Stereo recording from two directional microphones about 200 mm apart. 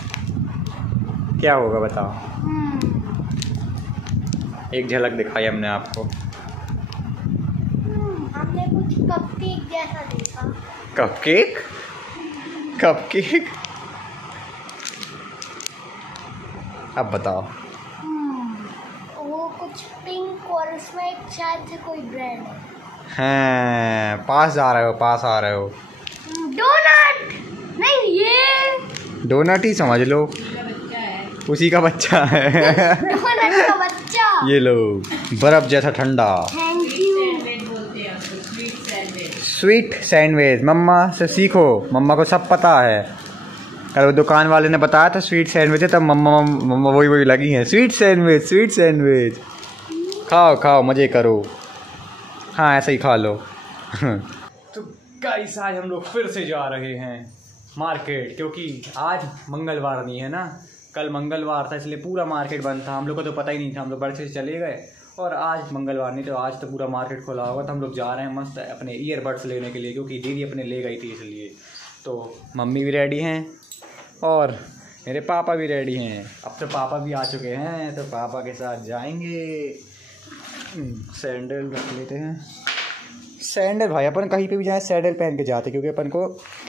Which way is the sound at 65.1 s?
10° right (ahead or behind).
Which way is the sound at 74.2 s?
25° right (ahead or behind).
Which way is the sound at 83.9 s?
Centre (ahead or behind).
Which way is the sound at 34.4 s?
5° left (ahead or behind).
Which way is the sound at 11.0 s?
5° left (ahead or behind).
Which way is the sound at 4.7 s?
5° right (ahead or behind).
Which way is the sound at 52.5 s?
5° right (ahead or behind).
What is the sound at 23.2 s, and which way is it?
Speech, centre (ahead or behind).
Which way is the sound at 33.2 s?
Centre (ahead or behind).